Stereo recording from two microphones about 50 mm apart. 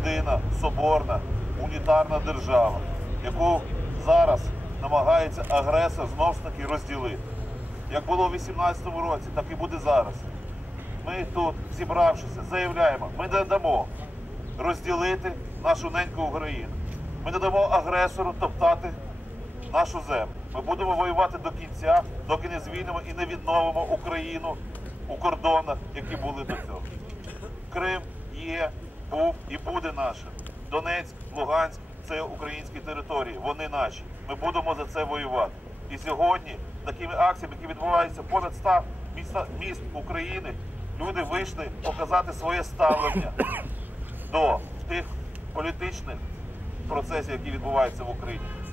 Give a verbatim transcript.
єдина, соборна, унітарна держава, яку зараз намагається агресор знов ж таки розділити. Як було у вісімнадцятому році, так і буде зараз. Ми тут, зібравшися, заявляємо, ми не дамо розділити нашу неньку Україну. Ми не дамо агресору топтати нашу землю. Ми будемо воювати до кінця, доки не звільнимо і не відновимо Україну у кордонах, які були до цього. Крим є, був і буде нашим. Донецьк, Луганськ – це українські території, вони наші. Ми будемо за це воювати. І сьогодні такими акціями, які відбуваються понад ста міст України, люди вийшли показати своє ставлення до тих політичних процесів, які відбуваються в Україні.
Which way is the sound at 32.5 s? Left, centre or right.
Centre.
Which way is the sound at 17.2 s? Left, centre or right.
Centre.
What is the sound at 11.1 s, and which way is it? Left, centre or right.
Speech, centre.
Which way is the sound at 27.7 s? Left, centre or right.
Centre.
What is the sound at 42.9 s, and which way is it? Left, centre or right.
Speech, right.